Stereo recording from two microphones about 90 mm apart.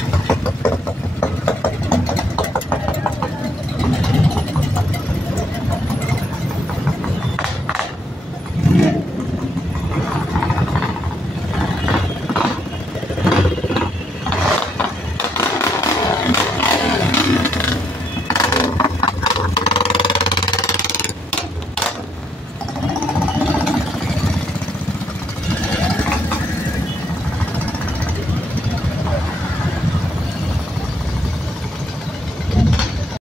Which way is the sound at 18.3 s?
45° left (ahead or behind).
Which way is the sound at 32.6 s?
5° right (ahead or behind).